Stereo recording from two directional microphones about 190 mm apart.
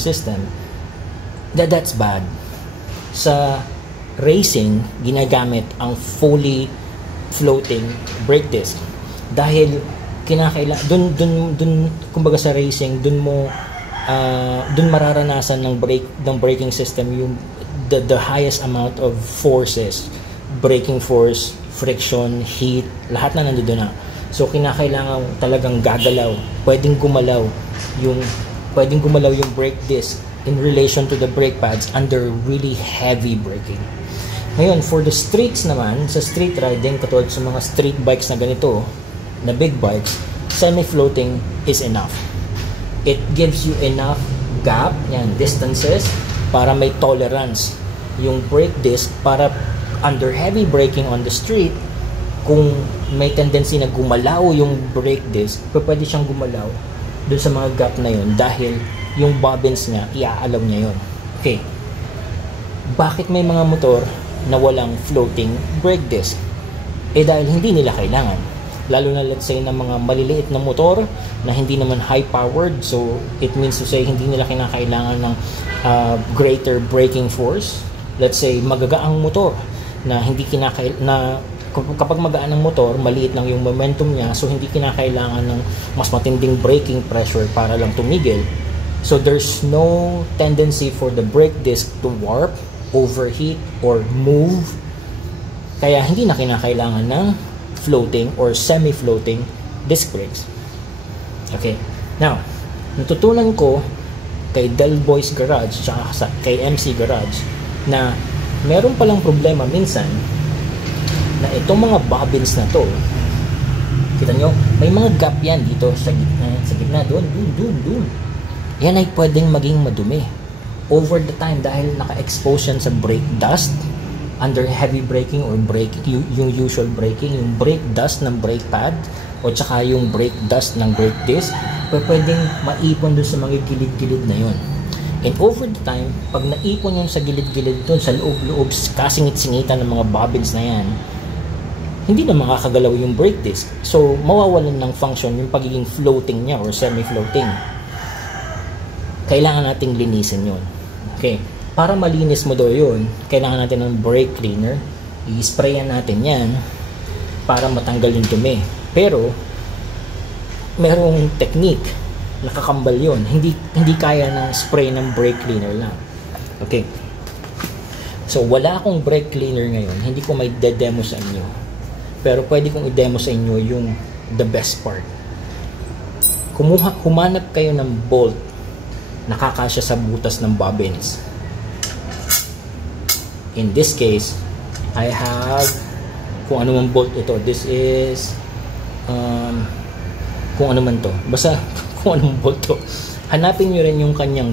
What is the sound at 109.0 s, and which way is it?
A man's voice, 30° left (ahead or behind).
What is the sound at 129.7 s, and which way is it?
Speech, 25° left (ahead or behind).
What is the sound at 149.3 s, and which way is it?
Speech, 25° left (ahead or behind).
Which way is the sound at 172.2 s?
30° left (ahead or behind).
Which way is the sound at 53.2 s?
20° left (ahead or behind).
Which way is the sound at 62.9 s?
20° left (ahead or behind).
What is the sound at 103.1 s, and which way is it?
Speech, 20° left (ahead or behind).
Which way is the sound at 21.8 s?
25° left (ahead or behind).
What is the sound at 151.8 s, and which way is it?
A man's voice, 25° left (ahead or behind).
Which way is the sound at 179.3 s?
25° left (ahead or behind).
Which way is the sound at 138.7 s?
25° left (ahead or behind).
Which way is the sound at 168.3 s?
25° left (ahead or behind).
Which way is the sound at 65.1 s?
30° left (ahead or behind).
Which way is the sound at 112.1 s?
25° left (ahead or behind).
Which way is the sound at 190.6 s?
20° left (ahead or behind).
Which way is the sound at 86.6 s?
25° left (ahead or behind).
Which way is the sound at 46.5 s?
25° left (ahead or behind).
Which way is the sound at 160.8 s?
25° left (ahead or behind).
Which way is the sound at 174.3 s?
25° left (ahead or behind).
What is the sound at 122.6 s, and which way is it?
A man's voice, 25° left (ahead or behind).